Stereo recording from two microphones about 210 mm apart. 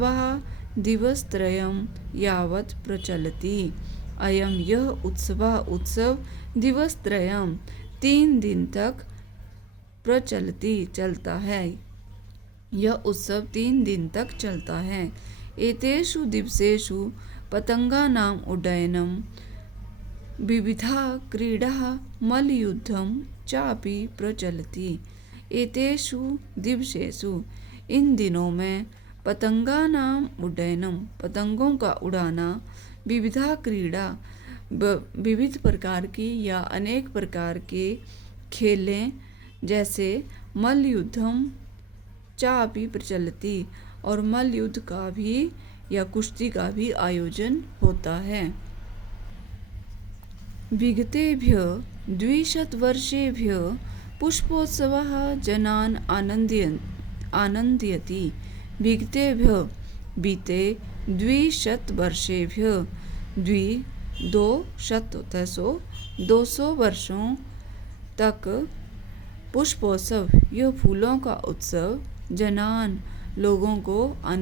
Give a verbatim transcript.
दिवसत्रयं यावत् प्रचलति। अयं यह उत्सव उत्सव दिवसत्रयं तीन दिन तक प्रचलति चलता है। यह उत्सव तीन दिन तक चलता है। एतेषु दिवसेषु पतंगानाम उड्डयनम विविधा क्रीडा मल्लयुद्धम चापि प्रचलति। एतेषु दिवसेषु इन दिनों में पतंगानाम उड्डयनम पतंगों का उड़ाना विविधा क्रीड़ा विविध प्रकार की या अनेक प्रकार के खेलें जैसे मल्लयुद्धम चापि प्रचलति और मल्लयुद्ध का भी या कुश्ती का भी आयोजन होता है। विगतेभ्यः द्विशतवर्षेभ्यः पुष्पोत्सवः जनान् आनन्दयन् आनन्दयति। विगतेभ्यः बीते द्विशतवर्षेभ्यः द्वि दो शत होता है सौ दो सौ वर्षों तक पुष्पोत्सव यह फूलों का उत्सव जनान लोगों को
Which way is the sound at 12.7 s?
55° right (ahead or behind).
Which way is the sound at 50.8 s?
55° right (ahead or behind).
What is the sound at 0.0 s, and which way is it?
A woman's voice, 55° right (ahead or behind).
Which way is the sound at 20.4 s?
55° right (ahead or behind).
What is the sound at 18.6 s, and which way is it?
Speech, 55° right (ahead or behind).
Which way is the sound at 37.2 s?
55° right (ahead or behind).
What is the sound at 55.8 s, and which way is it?
Speech, 55° right (ahead or behind).